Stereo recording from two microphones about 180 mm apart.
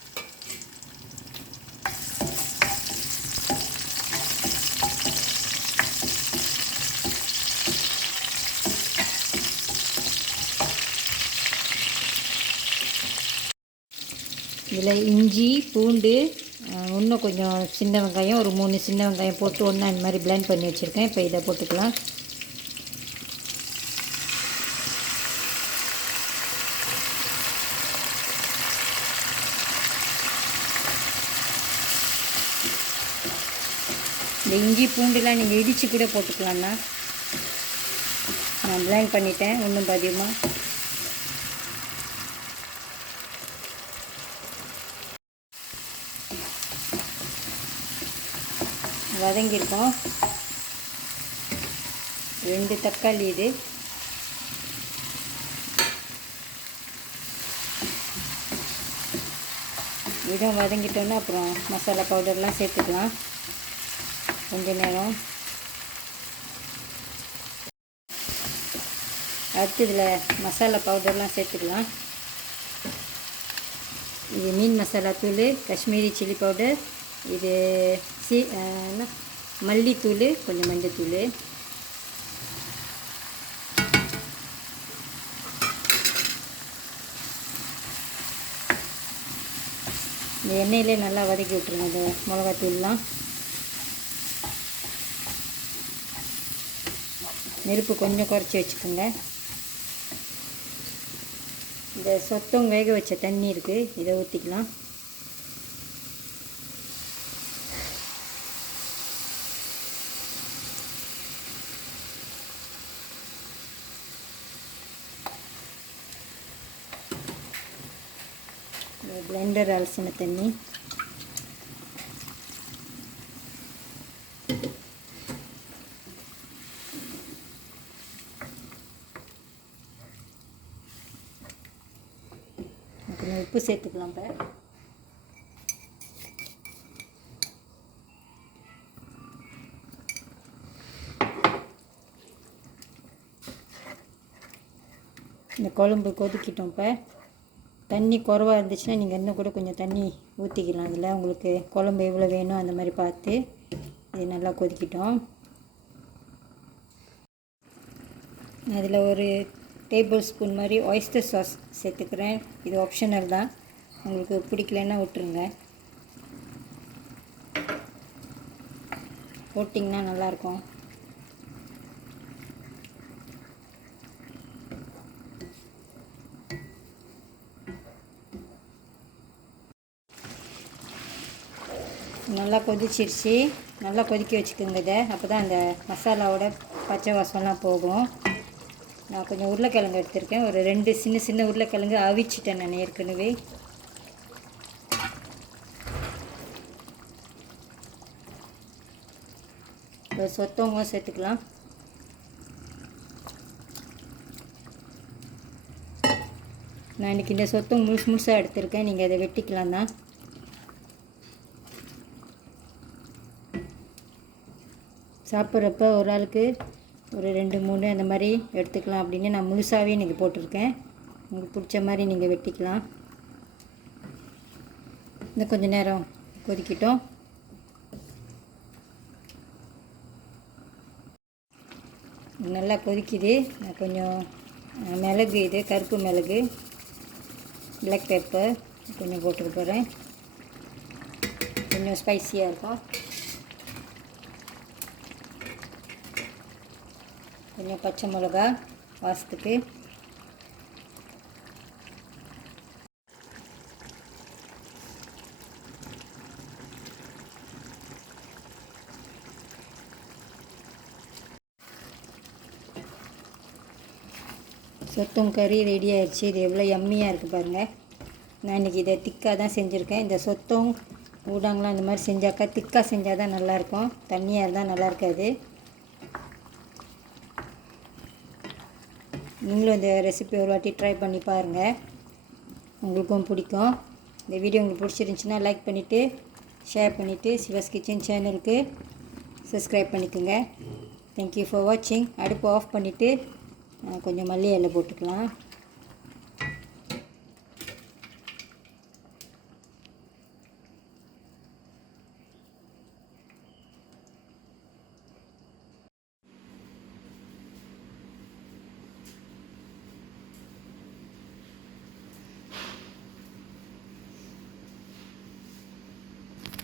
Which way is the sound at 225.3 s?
50° right (ahead or behind).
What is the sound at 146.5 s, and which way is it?
Speech, 45° right (ahead or behind).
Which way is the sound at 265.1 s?
50° right (ahead or behind).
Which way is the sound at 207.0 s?
45° right (ahead or behind).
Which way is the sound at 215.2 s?
40° right (ahead or behind).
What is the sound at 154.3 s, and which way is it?
Speech, 45° right (ahead or behind).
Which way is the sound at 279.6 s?
45° right (ahead or behind).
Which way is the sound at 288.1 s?
45° right (ahead or behind).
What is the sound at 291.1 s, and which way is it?
Speech, 45° right (ahead or behind).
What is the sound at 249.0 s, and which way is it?
Speech, 45° right (ahead or behind).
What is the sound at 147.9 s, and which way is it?
Speech, 40° right (ahead or behind).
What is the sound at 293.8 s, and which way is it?
Speech, 50° right (ahead or behind).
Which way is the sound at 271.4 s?
45° right (ahead or behind).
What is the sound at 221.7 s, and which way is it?
Speech, 45° right (ahead or behind).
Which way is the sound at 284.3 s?
45° right (ahead or behind).